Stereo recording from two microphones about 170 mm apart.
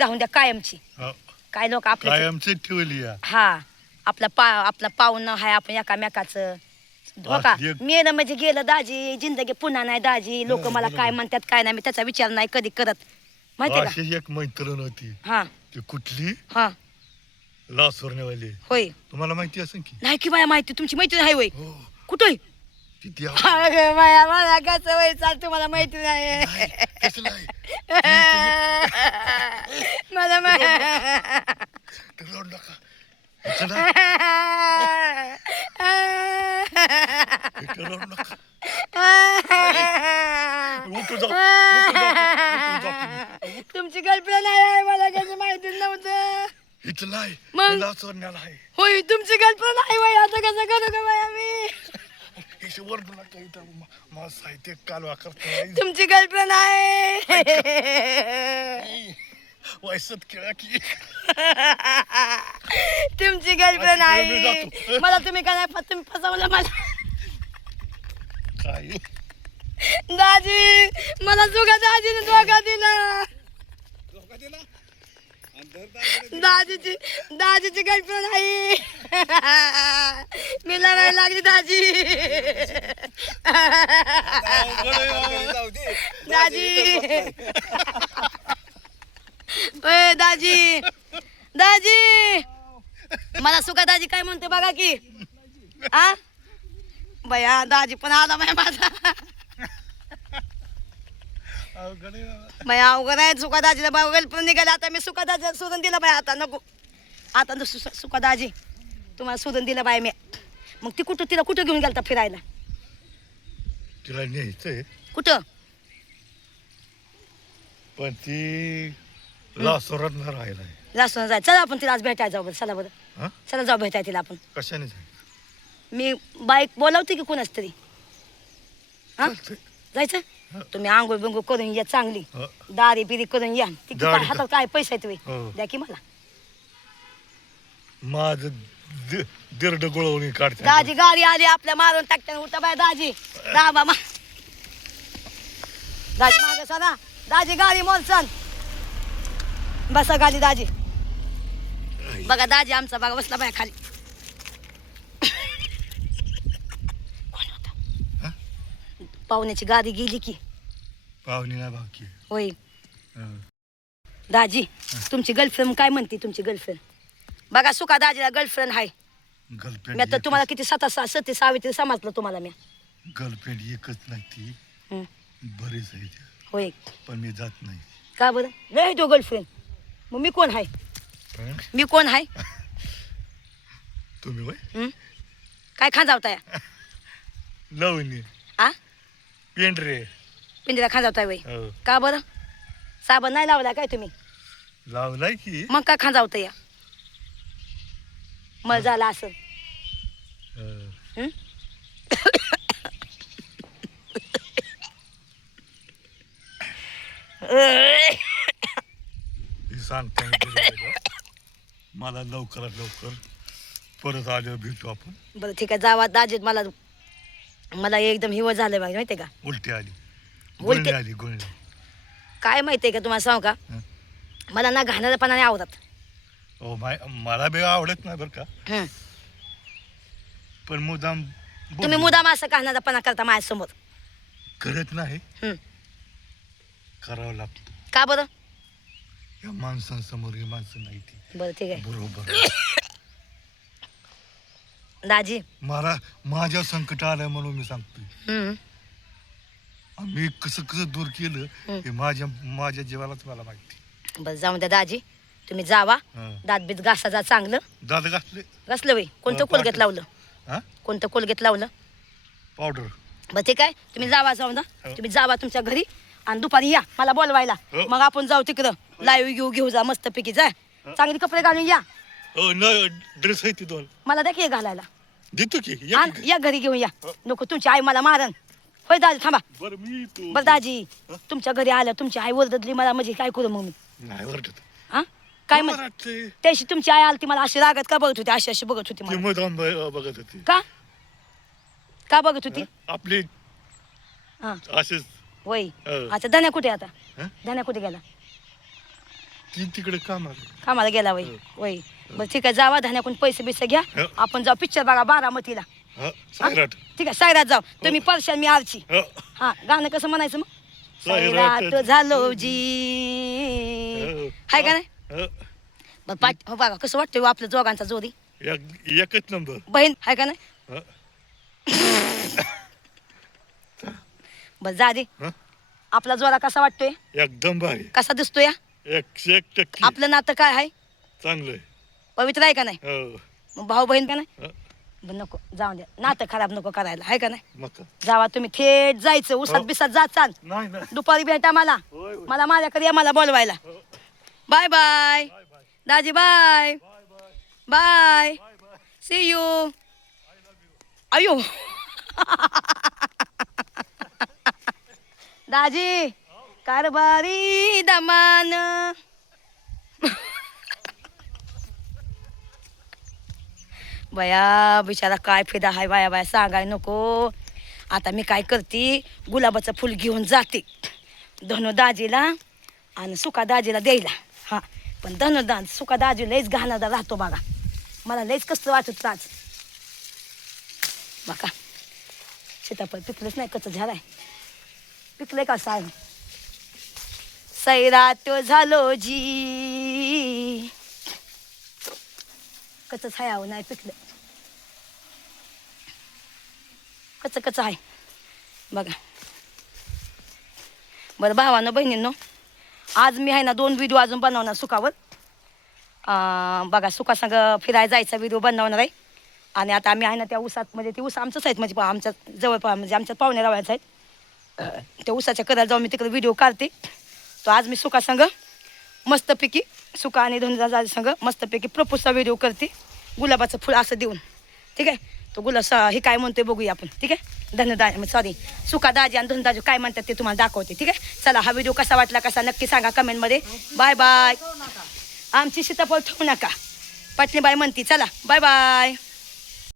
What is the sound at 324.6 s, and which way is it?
Speech, centre (ahead or behind).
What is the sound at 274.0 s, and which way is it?
Speech, 5° right (ahead or behind).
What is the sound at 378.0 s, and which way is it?
Speech, 5° left (ahead or behind).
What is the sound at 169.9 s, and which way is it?
Speech, centre (ahead or behind).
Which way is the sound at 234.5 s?
20° right (ahead or behind).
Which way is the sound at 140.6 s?
Centre (ahead or behind).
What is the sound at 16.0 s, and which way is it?
Speech, 20° right (ahead or behind).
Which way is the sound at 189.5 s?
15° right (ahead or behind).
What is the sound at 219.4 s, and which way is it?
Speech, 20° right (ahead or behind).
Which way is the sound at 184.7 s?
Centre (ahead or behind).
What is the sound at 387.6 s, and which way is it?
Speech, centre (ahead or behind).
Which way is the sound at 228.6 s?
5° left (ahead or behind).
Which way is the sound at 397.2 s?
5° right (ahead or behind).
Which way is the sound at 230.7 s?
20° right (ahead or behind).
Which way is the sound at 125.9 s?
Centre (ahead or behind).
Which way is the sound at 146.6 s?
15° right (ahead or behind).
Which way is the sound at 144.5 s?
70° right (ahead or behind).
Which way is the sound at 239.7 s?
25° right (ahead or behind).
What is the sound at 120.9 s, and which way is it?
Speech, centre (ahead or behind).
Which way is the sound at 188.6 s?
10° left (ahead or behind).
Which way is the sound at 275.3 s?
35° right (ahead or behind).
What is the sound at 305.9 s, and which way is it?
Speech, 30° right (ahead or behind).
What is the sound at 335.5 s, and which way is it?
Speech, centre (ahead or behind).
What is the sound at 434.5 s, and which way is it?
Speech, 15° left (ahead or behind).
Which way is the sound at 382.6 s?
5° right (ahead or behind).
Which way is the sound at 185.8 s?
5° left (ahead or behind).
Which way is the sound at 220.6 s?
5° right (ahead or behind).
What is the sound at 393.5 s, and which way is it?
Speech, 5° left (ahead or behind).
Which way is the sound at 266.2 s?
5° right (ahead or behind).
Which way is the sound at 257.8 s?
25° right (ahead or behind).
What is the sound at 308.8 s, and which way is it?
Speech, 25° right (ahead or behind).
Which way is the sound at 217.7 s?
Centre (ahead or behind).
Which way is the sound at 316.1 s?
Centre (ahead or behind).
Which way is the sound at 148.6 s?
15° right (ahead or behind).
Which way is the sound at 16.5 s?
Centre (ahead or behind).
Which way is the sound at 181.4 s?
20° right (ahead or behind).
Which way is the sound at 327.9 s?
Centre (ahead or behind).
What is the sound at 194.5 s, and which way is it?
Speech, 10° right (ahead or behind).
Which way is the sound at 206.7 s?
5° left (ahead or behind).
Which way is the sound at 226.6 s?
20° right (ahead or behind).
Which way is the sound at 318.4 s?
15° right (ahead or behind).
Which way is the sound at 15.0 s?
5° right (ahead or behind).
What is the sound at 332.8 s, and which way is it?
Speech, 15° right (ahead or behind).